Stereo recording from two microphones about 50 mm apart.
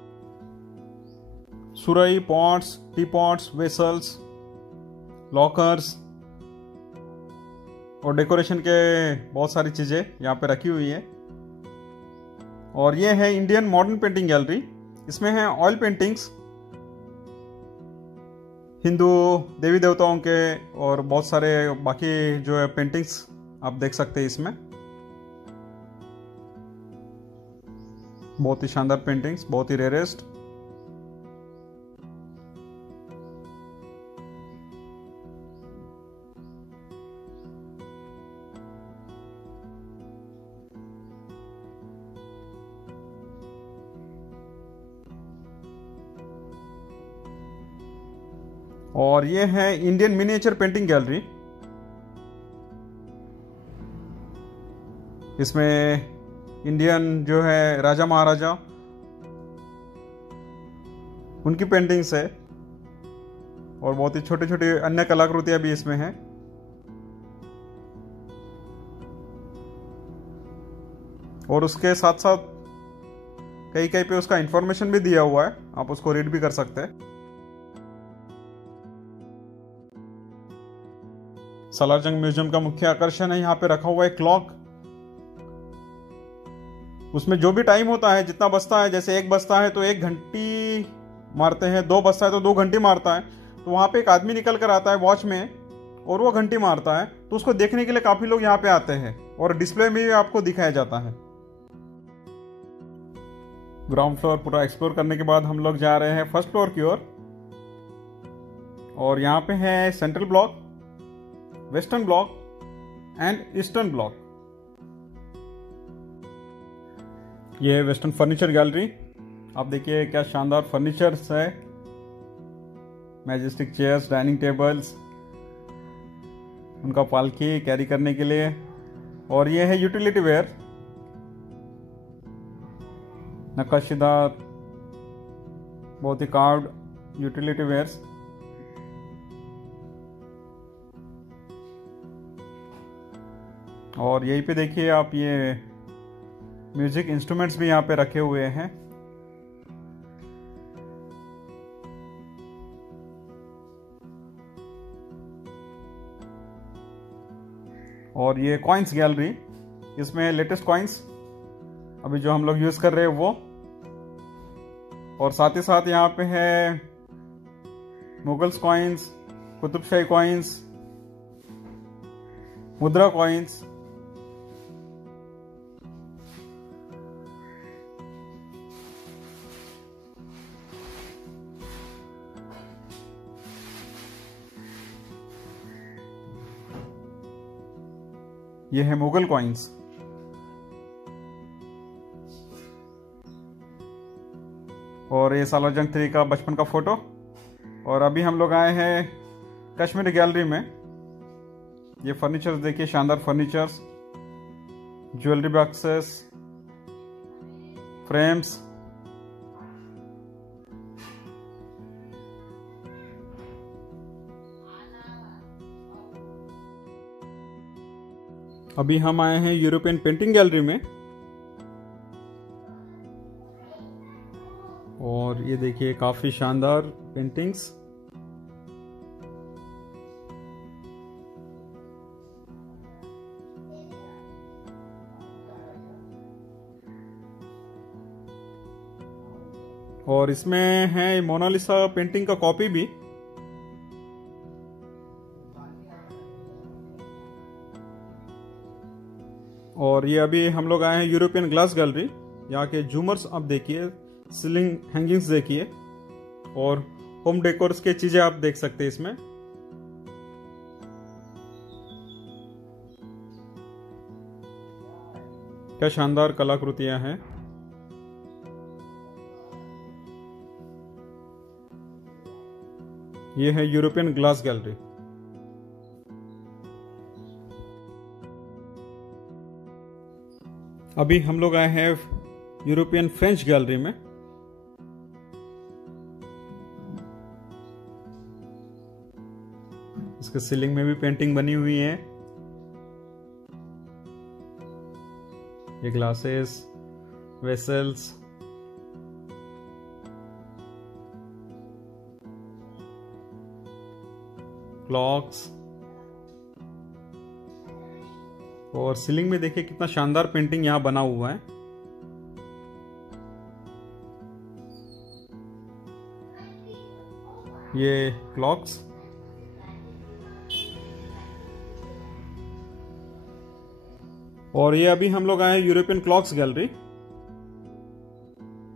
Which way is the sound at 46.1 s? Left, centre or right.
Centre.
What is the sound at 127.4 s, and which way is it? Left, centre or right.
A man's voice, left.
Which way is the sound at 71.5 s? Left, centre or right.
Left.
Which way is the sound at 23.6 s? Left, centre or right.
Left.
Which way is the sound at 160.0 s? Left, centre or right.
Left.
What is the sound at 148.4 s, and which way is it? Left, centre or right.
Speech, left.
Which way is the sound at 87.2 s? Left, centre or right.
Left.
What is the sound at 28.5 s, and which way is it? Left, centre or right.
Speech, left.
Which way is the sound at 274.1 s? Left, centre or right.
Left.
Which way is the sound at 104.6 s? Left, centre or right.
Left.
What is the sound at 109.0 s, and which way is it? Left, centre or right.
Speech, left.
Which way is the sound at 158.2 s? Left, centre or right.
Left.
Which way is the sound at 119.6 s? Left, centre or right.
Left.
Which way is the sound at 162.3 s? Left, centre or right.
Left.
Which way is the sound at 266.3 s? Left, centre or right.
Left.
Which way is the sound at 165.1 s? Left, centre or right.
Left.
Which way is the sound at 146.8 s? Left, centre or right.
Left.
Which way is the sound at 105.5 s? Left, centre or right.
Left.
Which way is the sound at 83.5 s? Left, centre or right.
Left.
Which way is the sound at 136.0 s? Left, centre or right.
Left.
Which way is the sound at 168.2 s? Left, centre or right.
Left.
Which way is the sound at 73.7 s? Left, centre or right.
Left.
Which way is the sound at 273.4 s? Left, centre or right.
Left.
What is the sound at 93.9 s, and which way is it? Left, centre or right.
A man's voice, left.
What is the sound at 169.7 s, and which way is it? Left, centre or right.
Speech, left.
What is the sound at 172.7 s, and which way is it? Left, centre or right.
Speech, left.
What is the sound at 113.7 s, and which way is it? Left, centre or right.
A man's voice, left.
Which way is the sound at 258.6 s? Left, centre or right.
Left.